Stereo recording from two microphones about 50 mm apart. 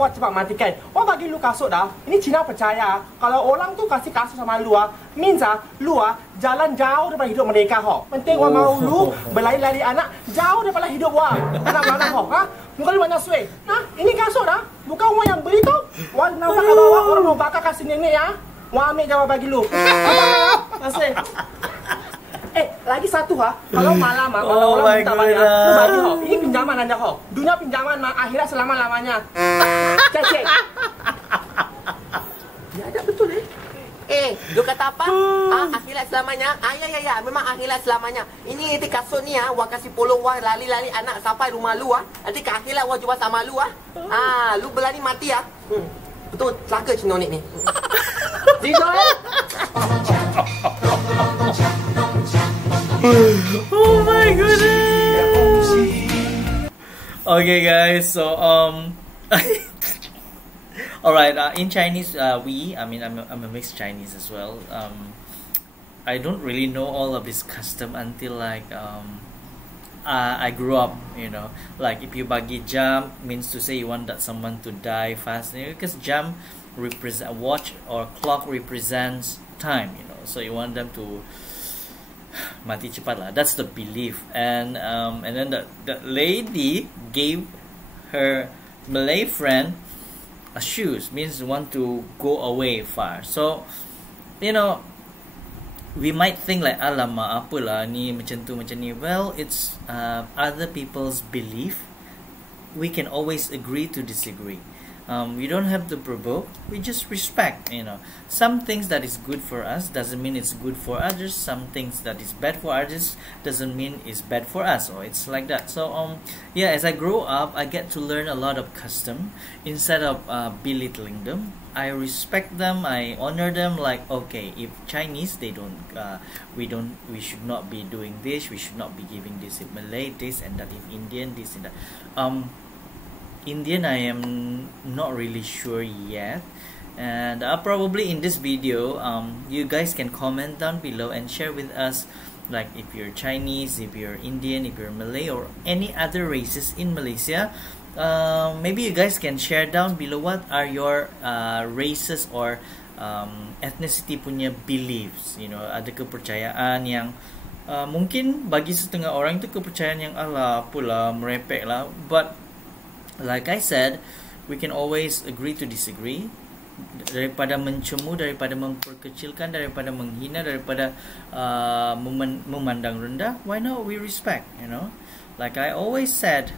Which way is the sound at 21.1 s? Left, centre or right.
Centre.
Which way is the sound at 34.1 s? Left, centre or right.
Centre.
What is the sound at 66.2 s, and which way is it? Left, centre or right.
Speech, centre.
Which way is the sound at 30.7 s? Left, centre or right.
Right.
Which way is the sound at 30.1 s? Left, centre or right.
Right.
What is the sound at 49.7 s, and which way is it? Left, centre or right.
Music, centre.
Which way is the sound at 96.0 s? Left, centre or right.
Centre.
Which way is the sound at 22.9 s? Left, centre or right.
Centre.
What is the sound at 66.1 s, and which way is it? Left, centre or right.
Speech, centre.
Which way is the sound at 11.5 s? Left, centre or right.
Centre.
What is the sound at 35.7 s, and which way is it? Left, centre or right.
A woman's voice, centre.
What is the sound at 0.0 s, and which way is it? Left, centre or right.
Speech, centre.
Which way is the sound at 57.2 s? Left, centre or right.
Right.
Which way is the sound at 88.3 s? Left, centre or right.
Centre.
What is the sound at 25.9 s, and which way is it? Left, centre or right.
A woman's voice, centre.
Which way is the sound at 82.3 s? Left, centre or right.
Centre.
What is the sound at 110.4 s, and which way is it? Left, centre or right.
Speech, centre.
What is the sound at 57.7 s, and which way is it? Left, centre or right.
Mantra, right.